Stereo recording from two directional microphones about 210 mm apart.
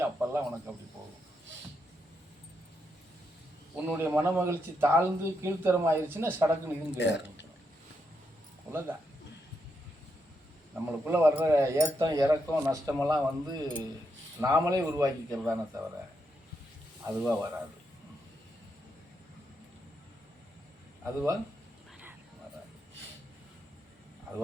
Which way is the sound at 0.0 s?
10° right (ahead or behind).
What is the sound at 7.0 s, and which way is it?
Speech, 60° left (ahead or behind).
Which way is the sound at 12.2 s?
15° right (ahead or behind).